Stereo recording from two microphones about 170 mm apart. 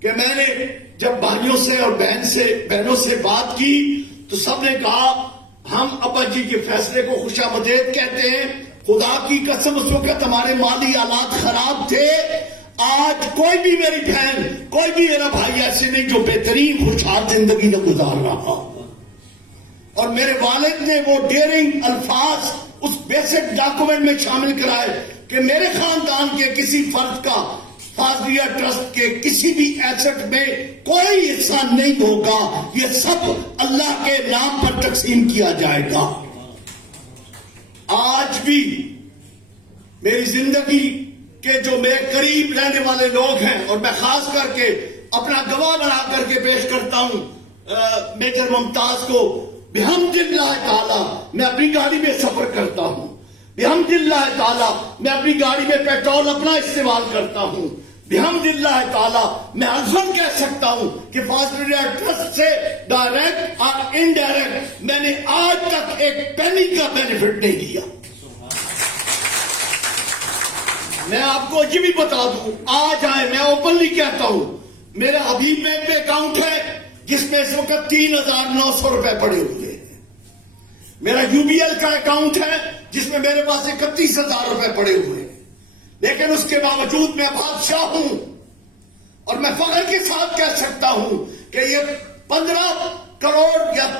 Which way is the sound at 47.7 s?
40° right (ahead or behind).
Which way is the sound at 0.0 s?
50° right (ahead or behind).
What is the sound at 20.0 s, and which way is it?
A man's voice, 50° right (ahead or behind).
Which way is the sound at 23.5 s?
50° right (ahead or behind).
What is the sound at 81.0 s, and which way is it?
A man's voice, 55° right (ahead or behind).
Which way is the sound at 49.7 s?
35° right (ahead or behind).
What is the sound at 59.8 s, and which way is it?
A man's voice, 35° right (ahead or behind).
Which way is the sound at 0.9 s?
50° right (ahead or behind).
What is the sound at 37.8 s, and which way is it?
A man's voice, 50° right (ahead or behind).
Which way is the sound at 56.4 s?
30° left (ahead or behind).